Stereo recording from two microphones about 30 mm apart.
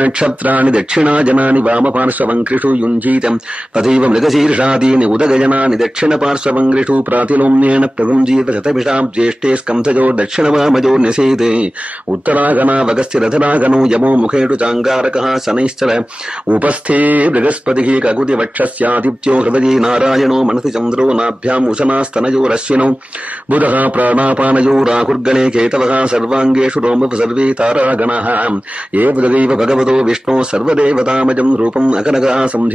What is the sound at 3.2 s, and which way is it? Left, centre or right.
Speech, right.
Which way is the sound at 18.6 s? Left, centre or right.
Right.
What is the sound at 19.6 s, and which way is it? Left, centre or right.
A man's voice, right.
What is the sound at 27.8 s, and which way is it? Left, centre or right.
A man's voice, right.